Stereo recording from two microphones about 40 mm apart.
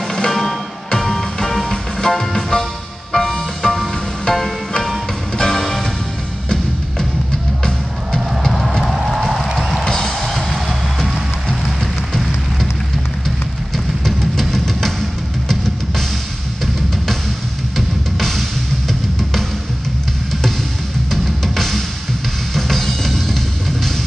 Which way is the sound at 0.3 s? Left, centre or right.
Centre.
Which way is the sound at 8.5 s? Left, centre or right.
Centre.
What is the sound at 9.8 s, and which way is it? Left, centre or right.
Music, centre.